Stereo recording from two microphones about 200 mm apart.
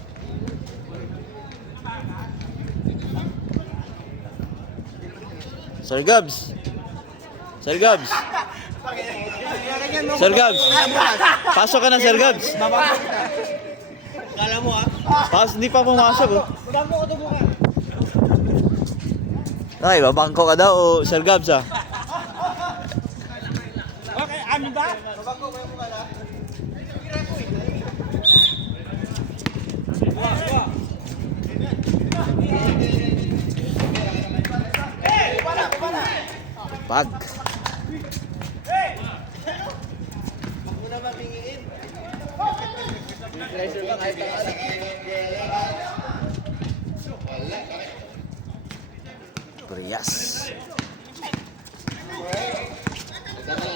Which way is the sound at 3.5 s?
55° left (ahead or behind).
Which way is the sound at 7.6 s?
25° left (ahead or behind).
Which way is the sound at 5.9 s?
20° left (ahead or behind).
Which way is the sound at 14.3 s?
45° left (ahead or behind).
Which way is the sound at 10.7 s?
5° right (ahead or behind).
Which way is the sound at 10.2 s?
30° left (ahead or behind).